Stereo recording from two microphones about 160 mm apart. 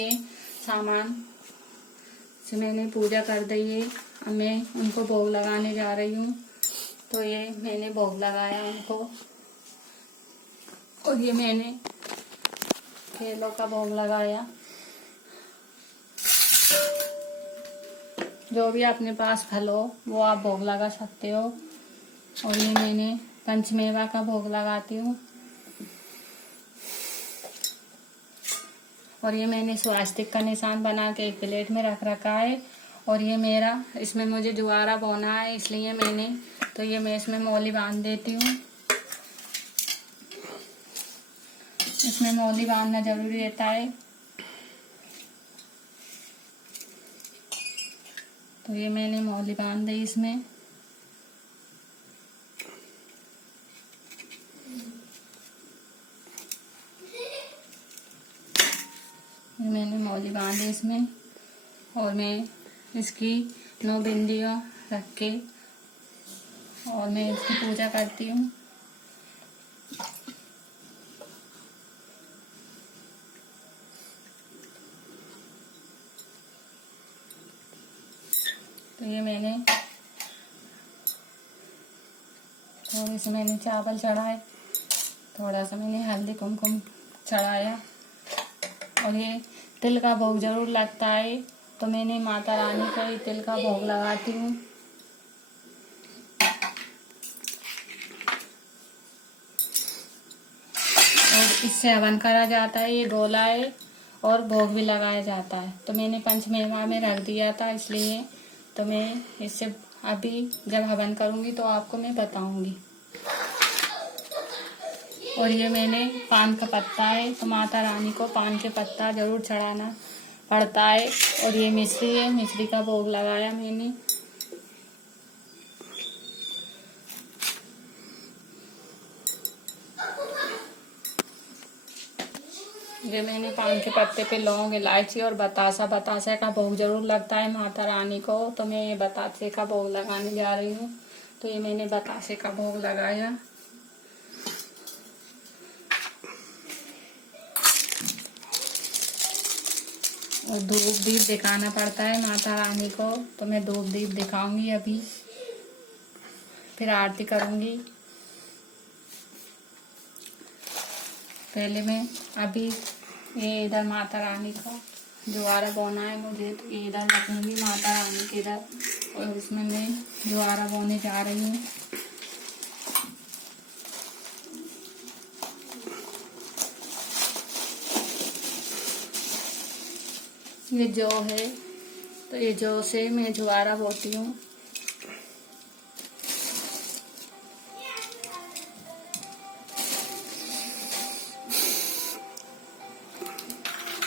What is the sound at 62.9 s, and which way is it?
Speech, 90° left.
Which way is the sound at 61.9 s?
75° left (ahead or behind).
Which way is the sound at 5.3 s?
75° left (ahead or behind).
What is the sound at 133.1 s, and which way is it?
Speech, 70° left (ahead or behind).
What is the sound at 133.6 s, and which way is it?
Speech, 45° left (ahead or behind).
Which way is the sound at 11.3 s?
90° left.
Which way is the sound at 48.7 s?
60° left (ahead or behind).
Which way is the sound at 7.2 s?
60° left (ahead or behind).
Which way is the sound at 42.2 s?
55° left (ahead or behind).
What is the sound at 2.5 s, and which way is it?
Speech, 85° left.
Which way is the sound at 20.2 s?
35° left (ahead or behind).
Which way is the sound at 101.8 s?
60° left (ahead or behind).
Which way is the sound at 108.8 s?
45° left (ahead or behind).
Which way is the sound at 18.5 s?
50° left (ahead or behind).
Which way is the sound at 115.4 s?
55° left (ahead or behind).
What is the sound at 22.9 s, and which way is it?
Speech, 60° left (ahead or behind).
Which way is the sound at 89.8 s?
50° left (ahead or behind).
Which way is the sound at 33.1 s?
65° left (ahead or behind).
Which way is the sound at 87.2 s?
55° left (ahead or behind).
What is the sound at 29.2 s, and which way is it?
Speech, 65° left (ahead or behind).